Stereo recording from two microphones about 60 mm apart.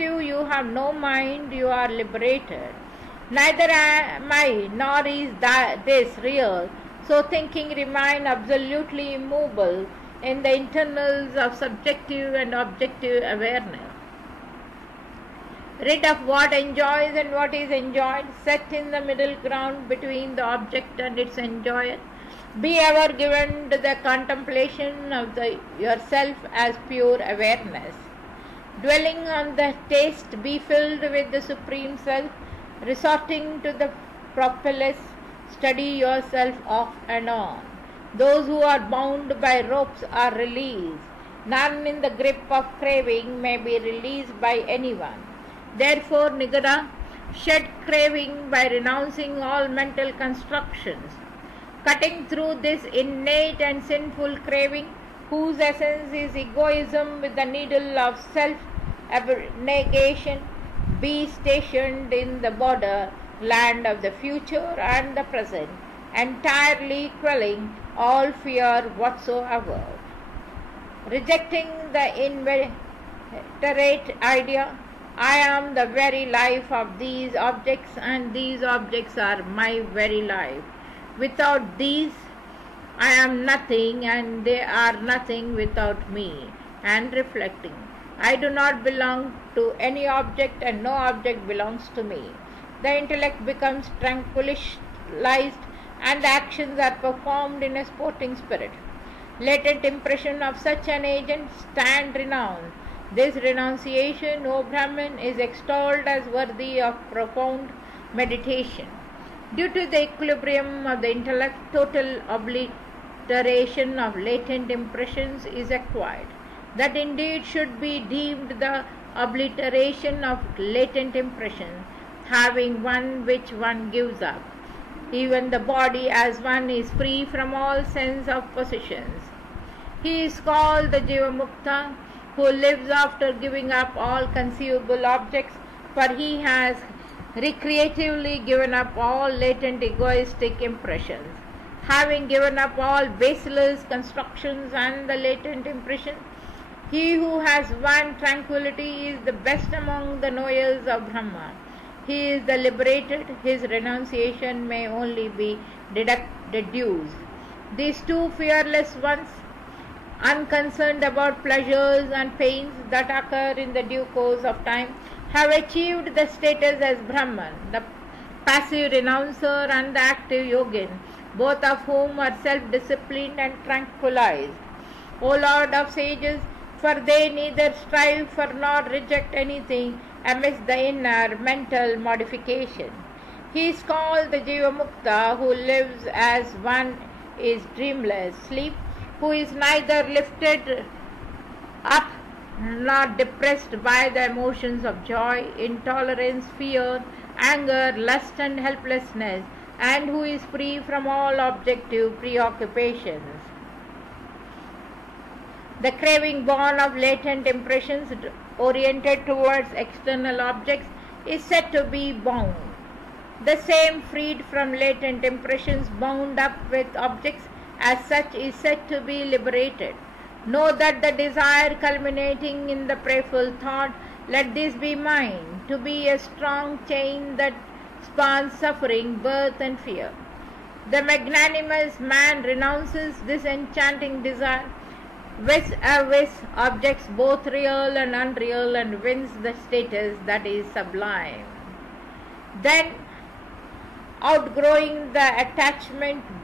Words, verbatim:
You have no mind, you are liberated. Neither am I, nor is that this real. So thinking remain absolutely immovable in the internals of subjective and objective awareness. Rid of what enjoys and what is enjoyed, set in the middle ground between the object and its enjoyer. Be ever given to the contemplation of the yourself as pure awareness. Dwelling on the taste, be filled with the Supreme Self. Resorting to the propolis, study yourself off and on. Those who are bound by ropes are released. None in the grip of craving may be released by anyone. Therefore, Niggara, shed craving by renouncing all mental constructions. Cutting through this innate and sinful craving, whose essence is egoism with the needle of self-abnegation, be stationed in the border land of the future and the present, entirely quelling all fear whatsoever. Rejecting the inveterate idea, I am the very life of these objects and these objects are my very life. Without these, I am nothing and they are nothing without me. And reflecting, I do not belong to any object and no object belongs to me. The intellect becomes tranquilized and the actions are performed in a sporting spirit. Latent impression of such an agent stand renowned. This renunciation, O Brahman, is extolled as worthy of profound meditation. Due to the equilibrium of the intellect, total obliteration of latent impressions is acquired. That indeed should be deemed the obliteration of latent impressions, having one which one gives up. Even the body as one is free from all sense of possessions. He is called the Jivamukta, who lives after giving up all conceivable objects, for he has recreatively given up all latent egoistic impressions. Having given up all baseless constructions and the latent impressions, he who has won tranquility is the best among the knowers of Brahma. He is the liberated, his renunciation may only be deduct, deduced. These two fearless ones, unconcerned about pleasures and pains that occur in the due course of time, have achieved the status as Brahman, the passive renouncer and the active yogin, both of whom are self-disciplined and tranquilized. O Lord of sages, for they neither strive for nor reject anything amidst the inner mental modification. He is called the Jivamukta, who lives as one is dreamless sleep, who is neither lifted up nor depressed by the emotions of joy, intolerance, fear, anger, lust and helplessness, and who is free from all objective preoccupations. The craving born of latent impressions oriented towards external objects is said to be bound. The same freed from latent impressions bound up with objects as such is said to be liberated. Know that the desire culminating in the prayerful thought, let this be mine, to be a strong chain that spans suffering, birth and fear. The magnanimous man renounces this enchanting desire, vis-a-vis objects both real and unreal, and wins the status that is sublime. Then, outgrowing the attachment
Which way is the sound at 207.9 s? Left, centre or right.
Centre.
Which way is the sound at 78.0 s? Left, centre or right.
Centre.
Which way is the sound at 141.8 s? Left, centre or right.
Centre.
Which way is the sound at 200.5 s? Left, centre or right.
Centre.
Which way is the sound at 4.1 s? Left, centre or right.
Centre.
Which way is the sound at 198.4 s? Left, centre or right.
Centre.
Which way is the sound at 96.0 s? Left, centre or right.
Centre.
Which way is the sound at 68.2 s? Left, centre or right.
Right.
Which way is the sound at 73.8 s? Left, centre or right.
Centre.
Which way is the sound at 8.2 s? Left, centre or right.
Centre.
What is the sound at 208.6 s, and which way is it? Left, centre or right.
A woman's voice, centre.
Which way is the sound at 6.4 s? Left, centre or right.
Centre.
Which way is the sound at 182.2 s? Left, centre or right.
Right.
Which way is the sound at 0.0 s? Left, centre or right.
Right.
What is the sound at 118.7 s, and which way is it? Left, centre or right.
A woman's voice, centre.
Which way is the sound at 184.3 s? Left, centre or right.
Right.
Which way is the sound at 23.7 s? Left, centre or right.
Centre.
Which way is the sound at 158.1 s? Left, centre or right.
Centre.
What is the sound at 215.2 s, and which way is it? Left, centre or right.
A woman's voice, centre.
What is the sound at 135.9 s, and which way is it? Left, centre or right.
A woman's voice, centre.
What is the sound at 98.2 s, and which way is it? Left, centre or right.
A woman's voice, right.